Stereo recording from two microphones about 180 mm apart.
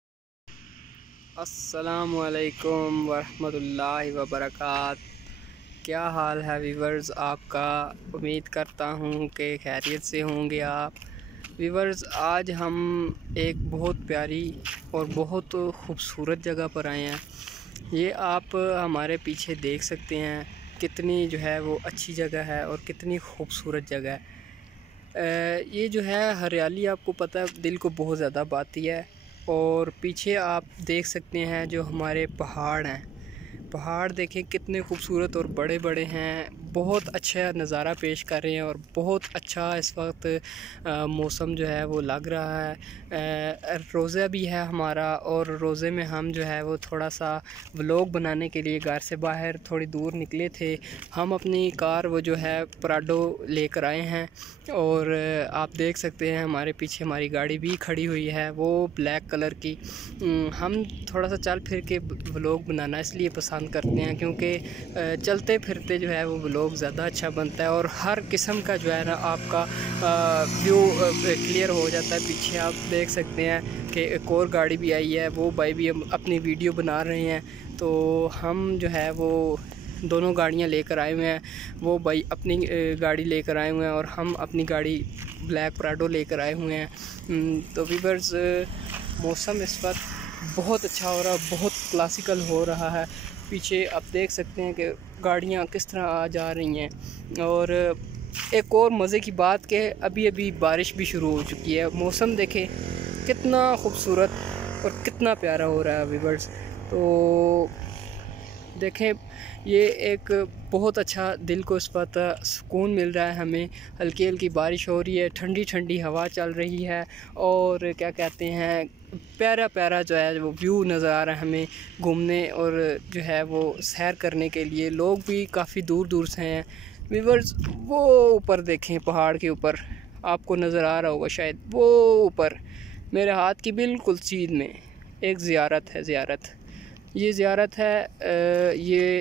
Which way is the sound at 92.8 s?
Centre (ahead or behind).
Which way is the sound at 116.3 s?
5° left (ahead or behind).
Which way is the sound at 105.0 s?
10° right (ahead or behind).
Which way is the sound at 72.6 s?
5° right (ahead or behind).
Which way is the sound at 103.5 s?
5° right (ahead or behind).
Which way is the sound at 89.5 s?
20° right (ahead or behind).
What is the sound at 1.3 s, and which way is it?
Speech, centre (ahead or behind).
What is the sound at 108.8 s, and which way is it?
Speech, 5° right (ahead or behind).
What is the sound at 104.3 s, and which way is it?
Vehicle, 5° left (ahead or behind).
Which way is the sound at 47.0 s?
5° left (ahead or behind).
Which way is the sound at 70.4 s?
40° left (ahead or behind).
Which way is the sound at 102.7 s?
30° right (ahead or behind).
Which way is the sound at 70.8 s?
60° left (ahead or behind).